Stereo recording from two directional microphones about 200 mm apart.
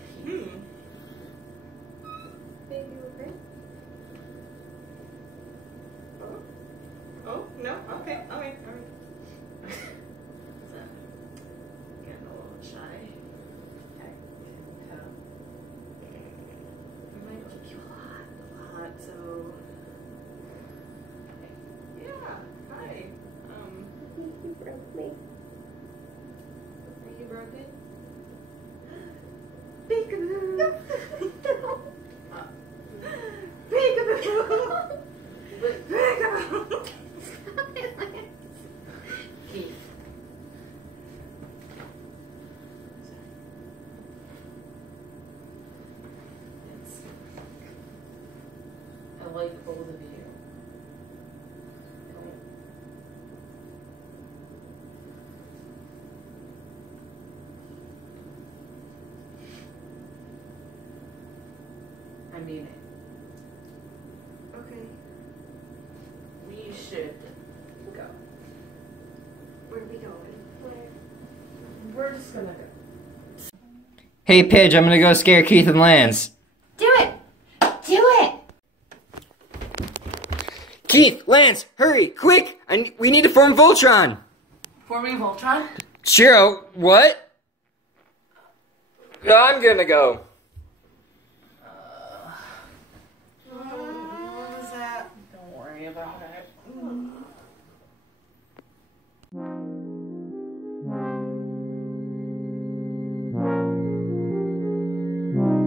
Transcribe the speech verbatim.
Hmm. Baby, okay. Oh. Oh, no? Okay. All right. All right. So, getting a little shy. Okay. So, I might like you a lot, a lot, so. Yeah. Hi. Um. You broke me. Are you broken? Peekaboo! uh, Peekaboo! Peekaboo! Keith. It's, I like both of you. I mean it. Okay. We should go. Where are we going? Where? We're just gonna go. Hey, Pidge, I'm gonna go scare Keith and Lance. Do it! Do it! Keith, Lance, hurry, quick! I, we need to form Voltron. Forming Voltron? Shiro, what? I'm gonna go. About it. Mm.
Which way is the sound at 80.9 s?
20° left (ahead or behind).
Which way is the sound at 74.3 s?
5° left (ahead or behind).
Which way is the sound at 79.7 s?
65° right (ahead or behind).